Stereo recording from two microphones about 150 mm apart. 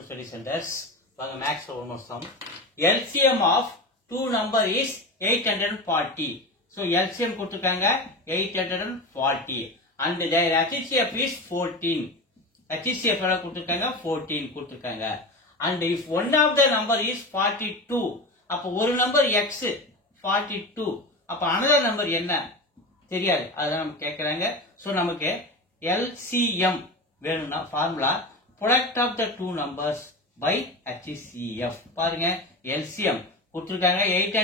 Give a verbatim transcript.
study centers. Max one more sum. L C M of two number is eight hundred forty. So L C M kuduthukanga eight hundred forty and their H C F is fourteen. H C F la kuduthukanga fourteen kuduthukanga. And if one of the number is forty-two, appo one number x forty-two, appo another number enna theriyadu adha nam kekkranga. So namakku L C M venuna formula product of the two numbers by H C F. பாருங்க L C M கொடுத்திருக்காங்க eight hundred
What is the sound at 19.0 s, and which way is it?
Speech, 15° left (ahead or behind).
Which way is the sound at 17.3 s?
15° left (ahead or behind).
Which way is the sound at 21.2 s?
15° left (ahead or behind).